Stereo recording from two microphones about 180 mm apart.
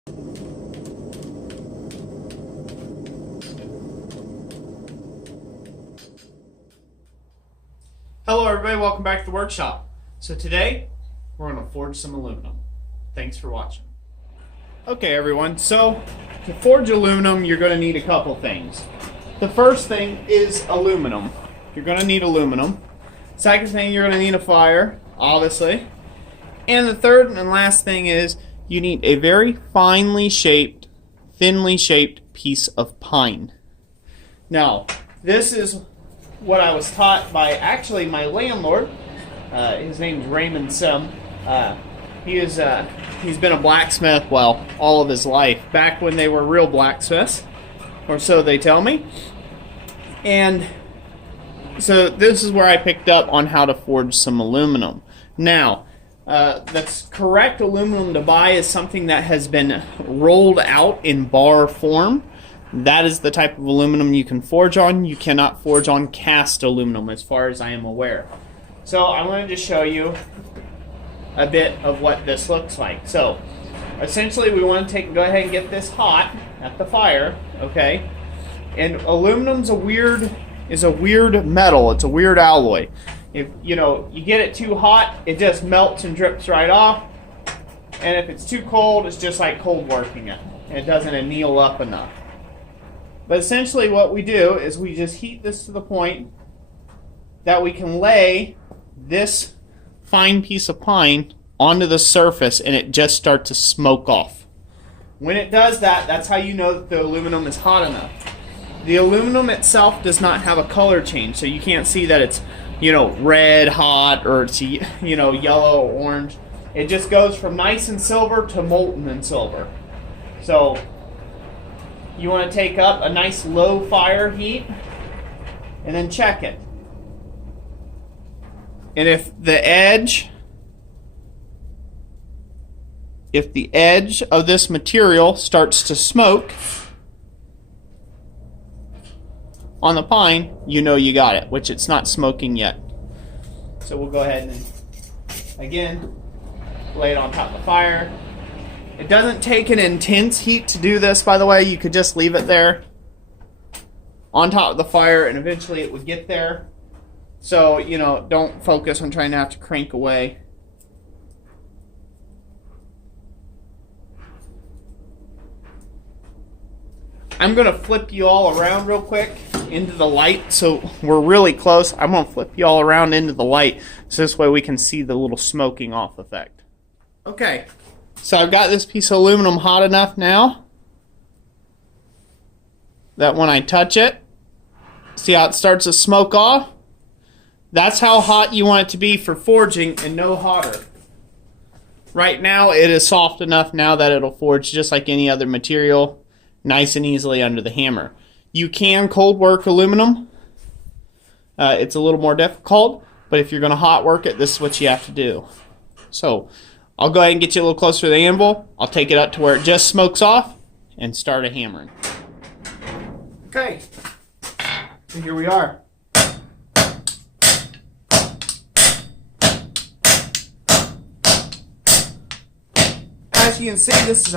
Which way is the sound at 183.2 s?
25° left (ahead or behind).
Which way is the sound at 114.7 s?
90° left.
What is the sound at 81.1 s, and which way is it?
Speech, 45° left (ahead or behind).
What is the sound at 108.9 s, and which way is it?
Speech, 65° left (ahead or behind).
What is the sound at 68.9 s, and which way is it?
Speech, 50° left (ahead or behind).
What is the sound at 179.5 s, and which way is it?
Speech, 35° left (ahead or behind).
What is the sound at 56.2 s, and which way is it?
Speech, 90° left.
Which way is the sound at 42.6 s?
60° left (ahead or behind).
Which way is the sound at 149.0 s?
90° left.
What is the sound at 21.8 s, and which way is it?
A man's voice, 45° left (ahead or behind).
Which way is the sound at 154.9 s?
85° left.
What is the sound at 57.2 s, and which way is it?
Speech, 65° left (ahead or behind).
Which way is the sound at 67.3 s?
90° left.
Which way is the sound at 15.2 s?
75° left (ahead or behind).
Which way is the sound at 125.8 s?
40° left (ahead or behind).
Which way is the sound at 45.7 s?
80° left.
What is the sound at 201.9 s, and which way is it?
Speech, 35° left (ahead or behind).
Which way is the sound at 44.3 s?
25° left (ahead or behind).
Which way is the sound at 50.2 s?
90° left.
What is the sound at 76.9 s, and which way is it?
Speech, 60° left (ahead or behind).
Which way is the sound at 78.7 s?
60° left (ahead or behind).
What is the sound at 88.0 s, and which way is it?
Speech, 50° left (ahead or behind).